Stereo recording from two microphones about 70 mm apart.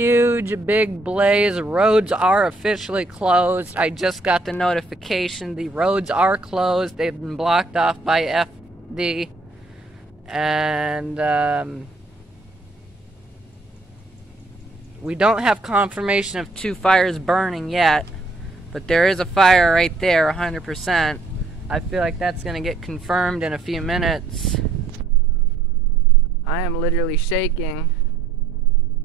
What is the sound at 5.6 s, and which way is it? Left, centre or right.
A man's voice, centre.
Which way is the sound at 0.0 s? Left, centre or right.
Right.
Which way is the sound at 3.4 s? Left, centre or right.
Right.